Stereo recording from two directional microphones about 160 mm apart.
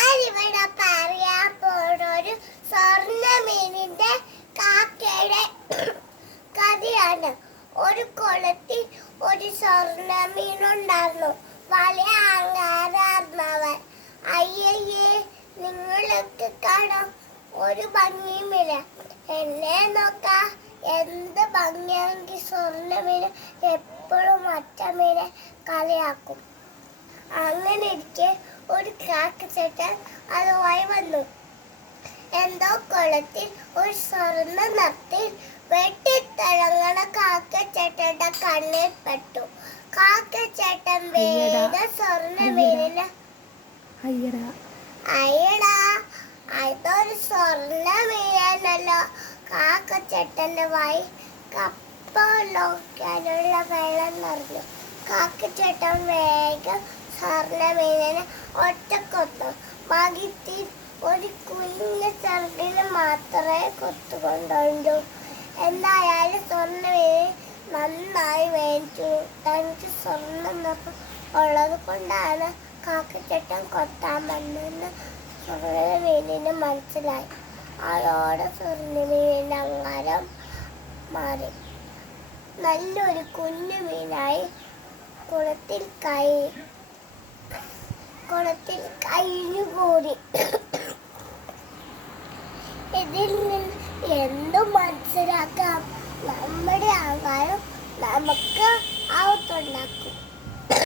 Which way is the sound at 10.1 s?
25° right (ahead or behind).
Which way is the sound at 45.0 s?
20° right (ahead or behind).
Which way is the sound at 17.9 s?
25° right (ahead or behind).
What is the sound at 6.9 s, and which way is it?
Child singing, 25° right (ahead or behind).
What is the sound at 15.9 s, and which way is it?
Child singing, 25° right (ahead or behind).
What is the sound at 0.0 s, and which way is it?
Child singing, 20° right (ahead or behind).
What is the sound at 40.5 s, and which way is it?
Child singing, 20° right (ahead or behind).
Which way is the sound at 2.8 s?
25° right (ahead or behind).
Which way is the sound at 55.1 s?
25° right (ahead or behind).